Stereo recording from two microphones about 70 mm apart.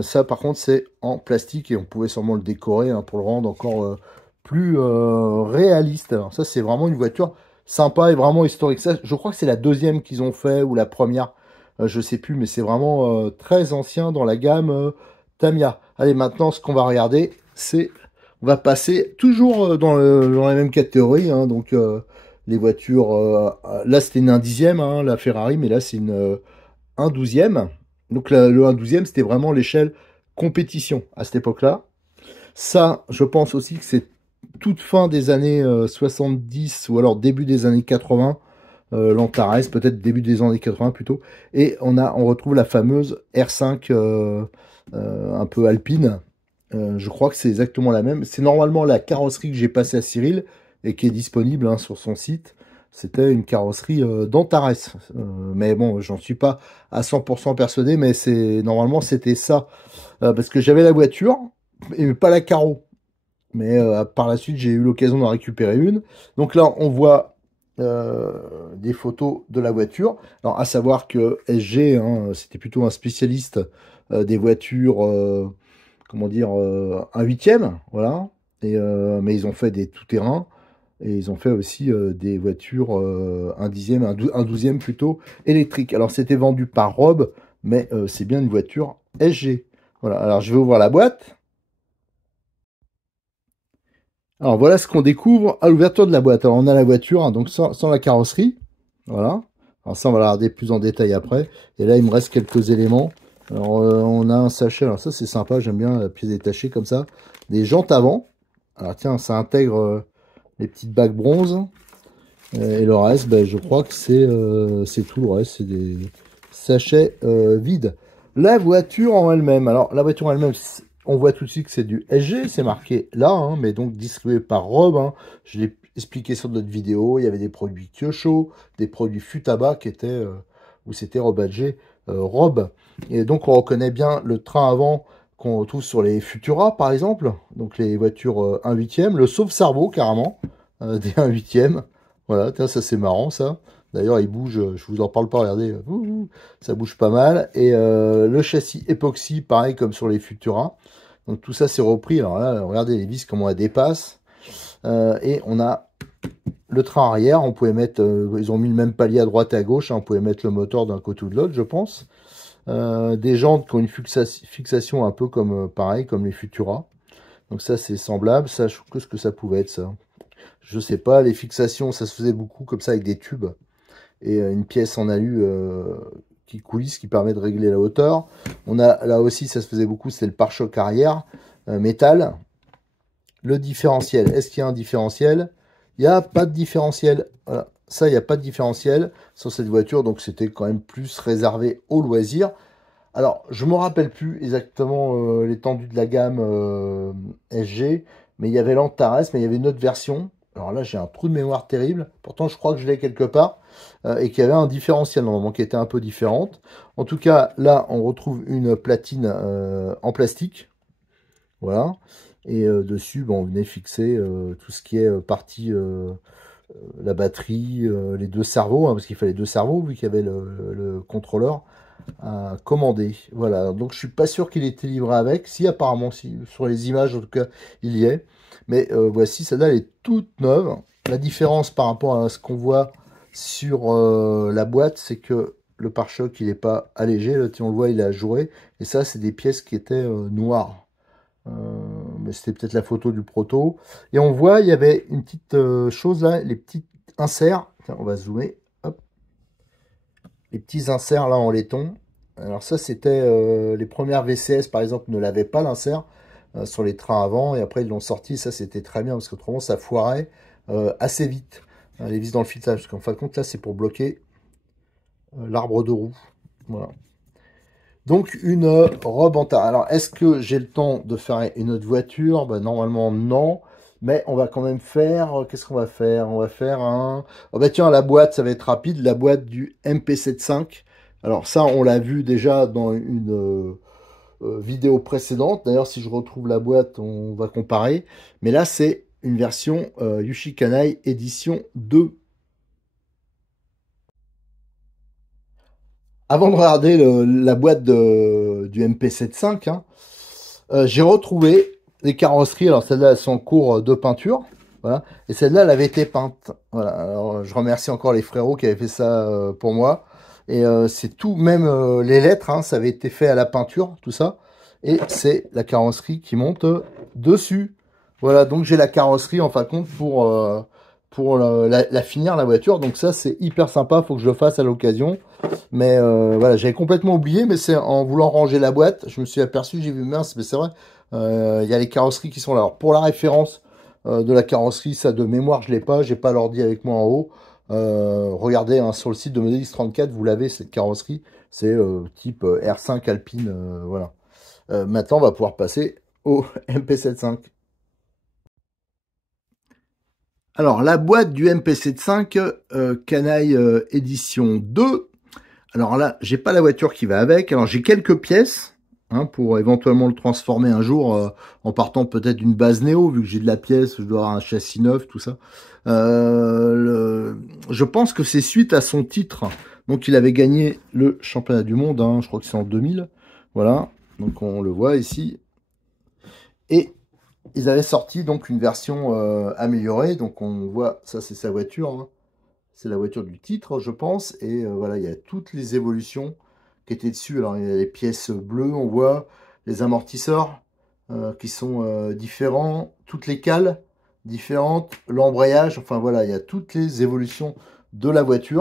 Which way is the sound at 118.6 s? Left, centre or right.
Right.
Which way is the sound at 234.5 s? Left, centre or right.
Centre.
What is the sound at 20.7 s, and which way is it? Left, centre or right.
Speech, right.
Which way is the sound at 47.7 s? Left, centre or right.
Centre.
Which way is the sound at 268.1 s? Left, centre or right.
Centre.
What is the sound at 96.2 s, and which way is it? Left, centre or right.
Speech, right.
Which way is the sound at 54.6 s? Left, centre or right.
Centre.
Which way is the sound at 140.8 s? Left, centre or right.
Centre.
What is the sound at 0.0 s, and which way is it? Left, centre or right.
Speech, centre.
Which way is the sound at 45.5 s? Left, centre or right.
Right.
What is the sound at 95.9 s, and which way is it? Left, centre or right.
Speech, right.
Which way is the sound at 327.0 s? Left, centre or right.
Centre.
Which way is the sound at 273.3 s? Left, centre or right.
Left.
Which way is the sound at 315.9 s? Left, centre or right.
Right.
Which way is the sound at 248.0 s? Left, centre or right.
Left.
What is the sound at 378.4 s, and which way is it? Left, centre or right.
Speech, centre.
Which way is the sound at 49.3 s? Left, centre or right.
Centre.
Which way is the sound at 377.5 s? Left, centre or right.
Left.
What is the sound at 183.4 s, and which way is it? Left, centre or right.
Speech, centre.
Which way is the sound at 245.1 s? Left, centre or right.
Centre.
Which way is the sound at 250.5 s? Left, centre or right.
Centre.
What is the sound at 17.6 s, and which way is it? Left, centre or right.
Speech, centre.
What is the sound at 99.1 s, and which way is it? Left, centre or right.
Speech, right.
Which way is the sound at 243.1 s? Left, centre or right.
Centre.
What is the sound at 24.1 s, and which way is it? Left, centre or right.
Speech, centre.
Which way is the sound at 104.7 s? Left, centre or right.
Right.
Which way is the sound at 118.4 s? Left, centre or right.
Right.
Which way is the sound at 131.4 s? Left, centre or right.
Right.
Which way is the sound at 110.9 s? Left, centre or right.
Right.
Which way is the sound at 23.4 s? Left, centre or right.
Right.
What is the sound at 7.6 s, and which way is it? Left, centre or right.
Speech, centre.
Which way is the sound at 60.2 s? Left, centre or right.
Right.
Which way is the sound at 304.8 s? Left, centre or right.
Right.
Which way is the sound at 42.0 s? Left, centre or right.
Right.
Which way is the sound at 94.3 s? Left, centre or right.
Centre.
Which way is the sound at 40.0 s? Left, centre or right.
Centre.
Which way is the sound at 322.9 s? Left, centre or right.
Right.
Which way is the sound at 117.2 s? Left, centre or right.
Right.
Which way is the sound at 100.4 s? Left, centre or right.
Right.